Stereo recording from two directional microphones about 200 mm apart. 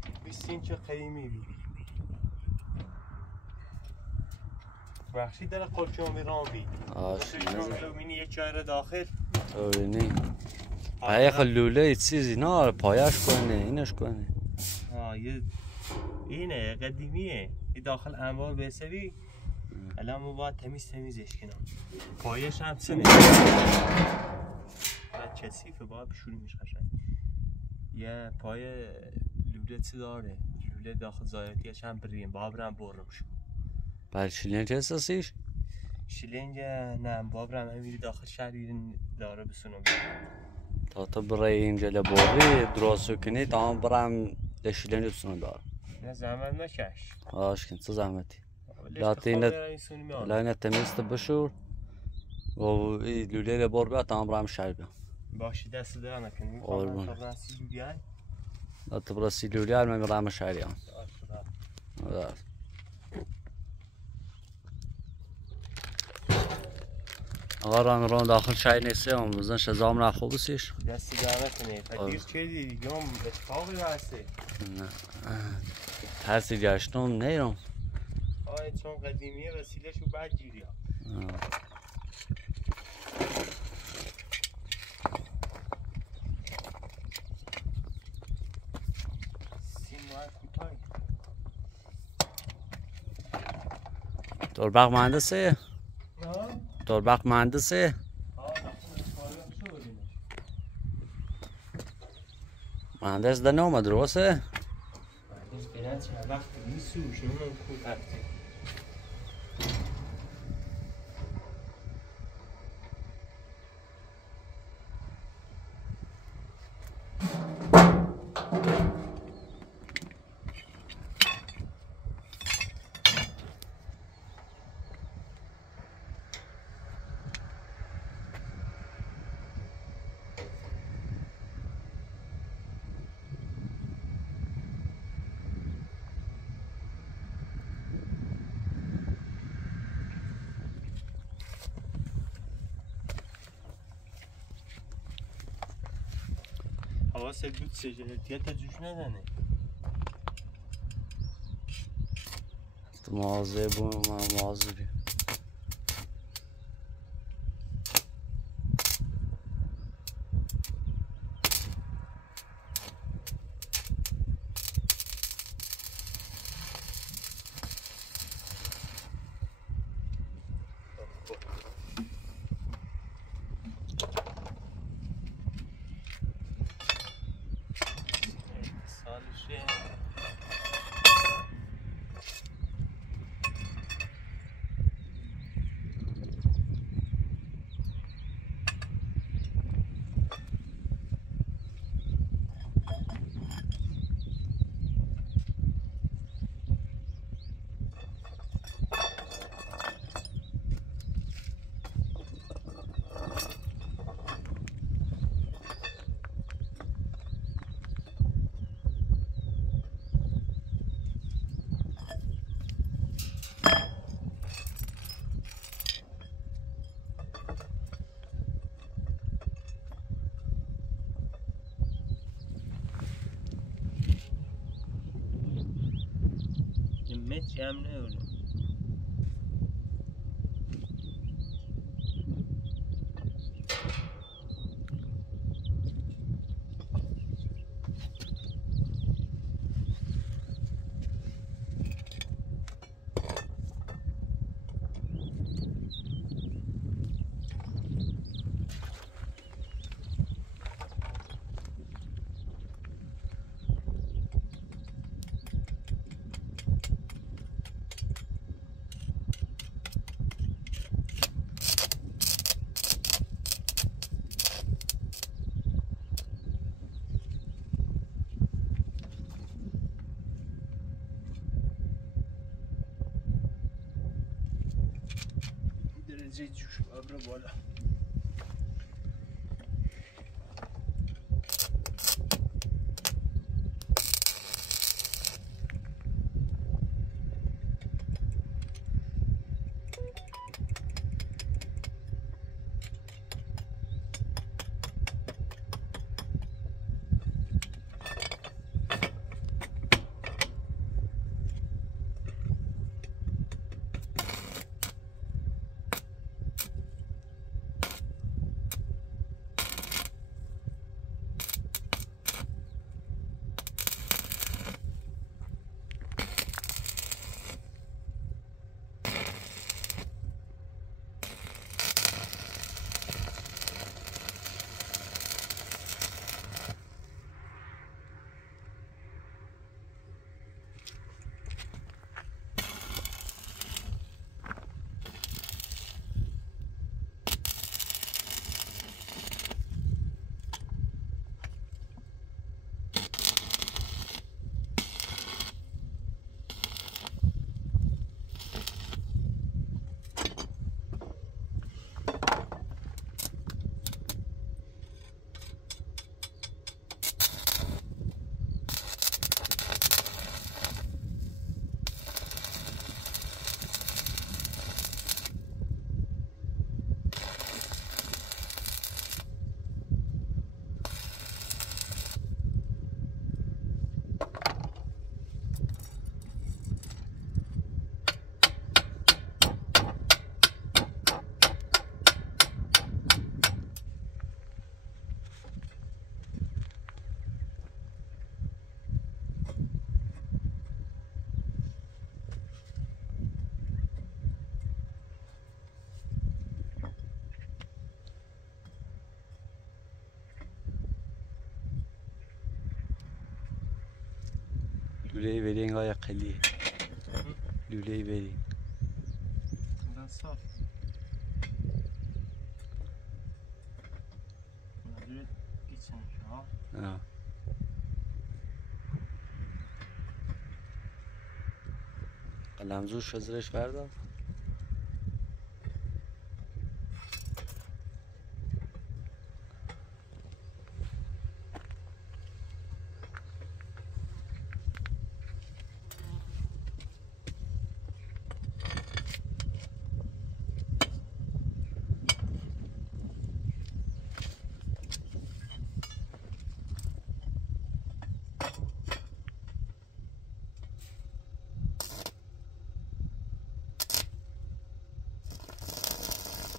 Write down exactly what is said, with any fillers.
بیستین که قیمی بی بخشی در قلچون بیران بی آشی مینی یه چهر داخل آوینی پایه خلوله چیزی نه پایش کنه اینش کنه آه یه اینه قدیمیه این داخل انبار بسوی الان ما باید تمیز تمیزش کنم پایش هم سنه باید کثیفه باید بشونیمش قشنگ یه پای لوله چی داره لوله داخل زایاتیش هم بریم باید برم برم شو برای شیلنج اساسیش؟ شیلنج نه باید برم همیری داخل شهری داره بسونم تا تا برای اینجا لباری درستو کنی تا هم برم لشیلنج بسونم داره نه زحمت نکش آش کن تو زحمتی لا تمیز بشور و لوله لبار بیاد تا هم برم شهر بیام باشی دست داره نکنی قربون لا تبرا سیلولی هر من برم شهری هم آقا رام رام داخل شهر نیسته هم بزن شزام نه خوب بسیش دستی داره کنی فکر کردی دیگه هم اتفاقی بسته نه ترسی گشتم نیرم آه چون قدیمیه وسیله شو بعد گیری ها دوربق مهندسه؟ دوربق مهندسه؟ مهندس ده نومه درسته؟ مهندس بیرد چه وقت نیسو شنون خوب هفته حواست بود سجلتیت جوش ندنه تو مواظب بود من مواظبی متری هم نهونه درجه جوش ابر بالا. Lüleyi vereyim ayak keliye. Lüleyi vereyim. Bundan saf. Buna lüle geçen şu an. Ha. قلمزوش زیرش بردار.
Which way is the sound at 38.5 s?
5° left (ahead or behind).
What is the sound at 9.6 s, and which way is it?
Speech, centre (ahead or behind).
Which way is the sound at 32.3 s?
Centre (ahead or behind).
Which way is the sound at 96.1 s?
20° left (ahead or behind).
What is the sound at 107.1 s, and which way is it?
Speech, 10° left (ahead or behind).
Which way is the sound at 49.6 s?
10° left (ahead or behind).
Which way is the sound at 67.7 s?
Centre (ahead or behind).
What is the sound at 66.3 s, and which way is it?
Thunk, 30° left (ahead or behind).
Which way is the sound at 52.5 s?
5° right (ahead or behind).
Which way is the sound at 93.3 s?
Centre (ahead or behind).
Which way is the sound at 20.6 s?
35° left (ahead or behind).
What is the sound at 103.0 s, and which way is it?
Speech, centre (ahead or behind).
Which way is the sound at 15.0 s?
5° left (ahead or behind).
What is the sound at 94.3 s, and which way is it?
Speech, 5° left (ahead or behind).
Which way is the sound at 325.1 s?
10° left (ahead or behind).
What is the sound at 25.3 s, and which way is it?
Speech, 5° left (ahead or behind).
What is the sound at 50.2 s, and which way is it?
Speech, centre (ahead or behind).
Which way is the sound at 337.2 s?
10° left (ahead or behind).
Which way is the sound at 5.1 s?
20° left (ahead or behind).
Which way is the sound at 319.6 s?
10° left (ahead or behind).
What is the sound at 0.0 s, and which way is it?
Speech, 20° left (ahead or behind).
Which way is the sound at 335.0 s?
10° left (ahead or behind).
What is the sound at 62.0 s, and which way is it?
Speech, centre (ahead or behind).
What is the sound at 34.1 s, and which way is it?
Speech, centre (ahead or behind).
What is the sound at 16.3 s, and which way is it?
Speech, centre (ahead or behind).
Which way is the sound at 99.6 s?
5° right (ahead or behind).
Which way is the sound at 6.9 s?
Centre (ahead or behind).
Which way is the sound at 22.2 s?
Centre (ahead or behind).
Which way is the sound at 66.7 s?
15° left (ahead or behind).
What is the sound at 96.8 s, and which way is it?
Speech, centre (ahead or behind).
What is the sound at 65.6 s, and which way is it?
Crumpling, 10° left (ahead or behind).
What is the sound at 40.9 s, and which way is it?
Speech, 5° right (ahead or behind).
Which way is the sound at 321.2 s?
10° left (ahead or behind).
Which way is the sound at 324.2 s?
10° left (ahead or behind).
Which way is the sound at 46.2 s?
10° left (ahead or behind).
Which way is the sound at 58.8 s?
Centre (ahead or behind).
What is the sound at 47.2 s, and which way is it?
Speech, centre (ahead or behind).